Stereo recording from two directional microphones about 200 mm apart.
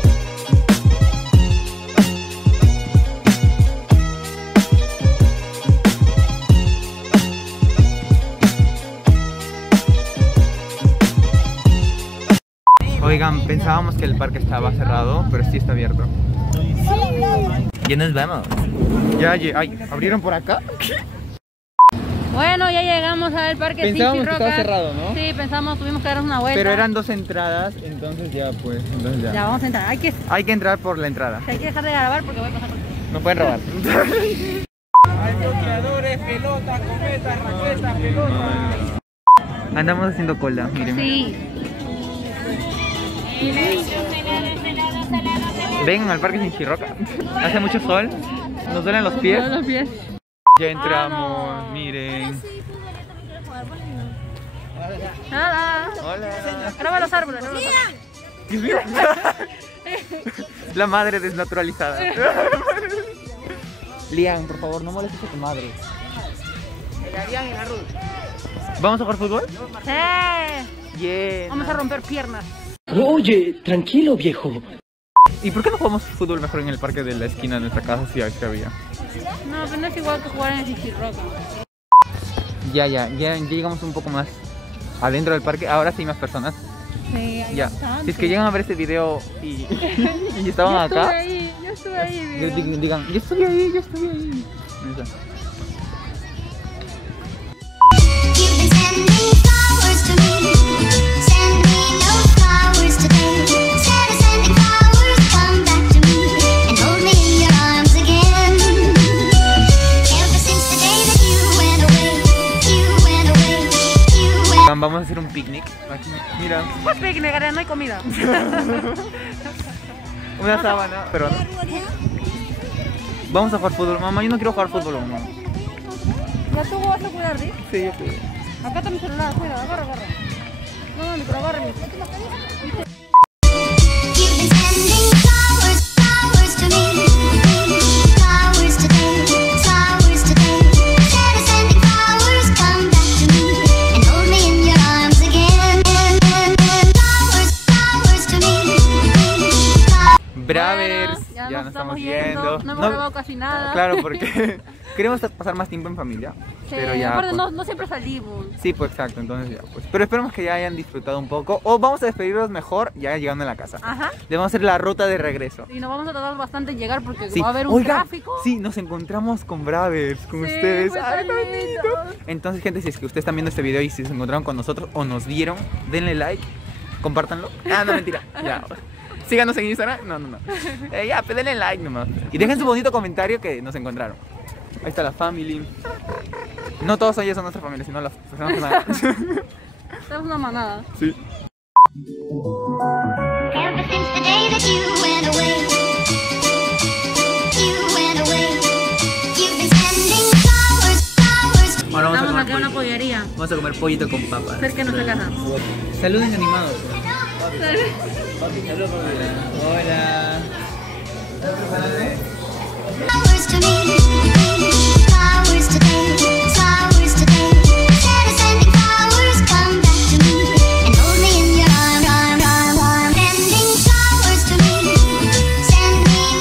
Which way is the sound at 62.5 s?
Centre (ahead or behind).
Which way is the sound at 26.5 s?
15° right (ahead or behind).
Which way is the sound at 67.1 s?
20° right (ahead or behind).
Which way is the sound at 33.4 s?
5° left (ahead or behind).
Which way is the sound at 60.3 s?
Centre (ahead or behind).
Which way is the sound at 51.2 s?
Centre (ahead or behind).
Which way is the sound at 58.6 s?
Centre (ahead or behind).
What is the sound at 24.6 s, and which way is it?
Speech, 25° right (ahead or behind).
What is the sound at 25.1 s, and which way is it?
Speech, 10° right (ahead or behind).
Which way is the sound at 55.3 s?
15° right (ahead or behind).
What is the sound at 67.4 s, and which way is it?
Speech, centre (ahead or behind).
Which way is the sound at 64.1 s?
40° left (ahead or behind).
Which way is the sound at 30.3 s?
10° right (ahead or behind).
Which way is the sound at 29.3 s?
15° left (ahead or behind).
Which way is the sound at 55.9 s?
Centre (ahead or behind).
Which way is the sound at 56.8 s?
15° right (ahead or behind).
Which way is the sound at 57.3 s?
Centre (ahead or behind).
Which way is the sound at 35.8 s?
55° right (ahead or behind).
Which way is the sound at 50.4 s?
Centre (ahead or behind).